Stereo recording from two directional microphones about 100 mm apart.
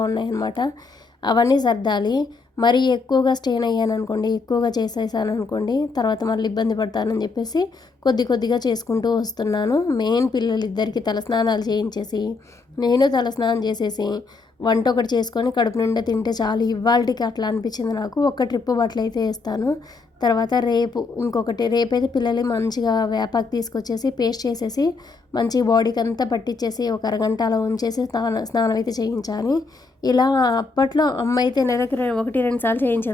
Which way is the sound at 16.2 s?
45° left (ahead or behind).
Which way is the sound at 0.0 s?
40° left (ahead or behind).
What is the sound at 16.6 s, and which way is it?
A woman's voice, 45° left (ahead or behind).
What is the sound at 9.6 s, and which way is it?
Speech, 30° left (ahead or behind).